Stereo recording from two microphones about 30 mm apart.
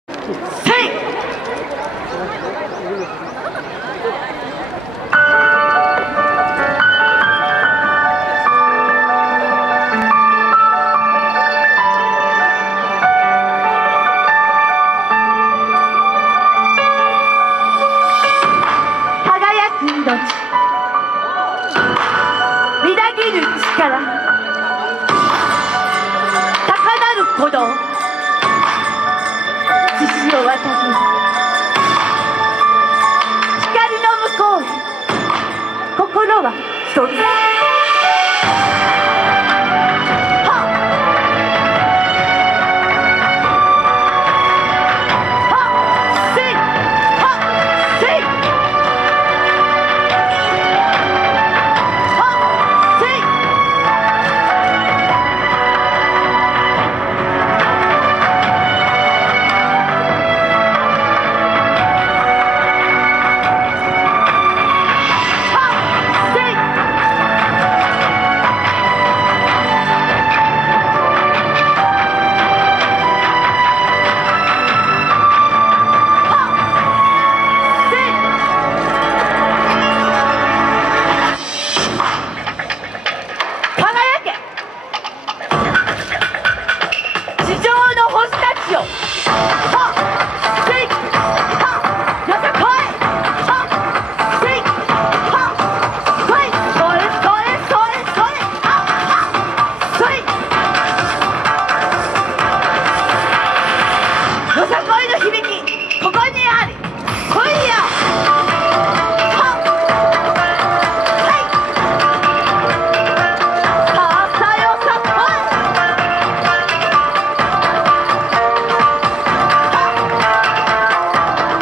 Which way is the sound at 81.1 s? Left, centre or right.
Right.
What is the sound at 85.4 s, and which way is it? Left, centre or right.
Music, right.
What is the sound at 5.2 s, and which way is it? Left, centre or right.
Music, right.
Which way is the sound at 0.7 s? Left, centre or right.
Right.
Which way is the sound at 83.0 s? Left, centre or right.
Right.